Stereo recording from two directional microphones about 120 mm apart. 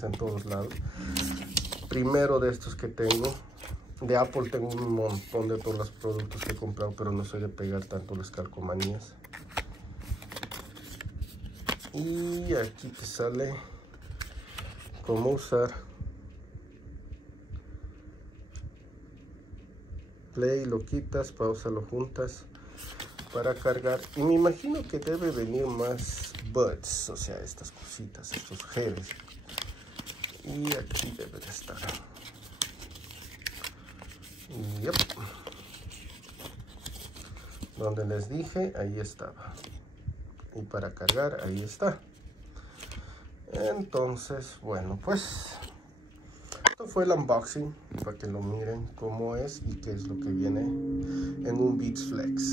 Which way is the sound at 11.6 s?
40° right (ahead or behind).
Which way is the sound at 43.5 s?
55° right (ahead or behind).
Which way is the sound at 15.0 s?
35° right (ahead or behind).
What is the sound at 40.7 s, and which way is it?
Speech, 25° right (ahead or behind).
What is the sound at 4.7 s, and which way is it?
Speech, 35° right (ahead or behind).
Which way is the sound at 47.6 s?
30° right (ahead or behind).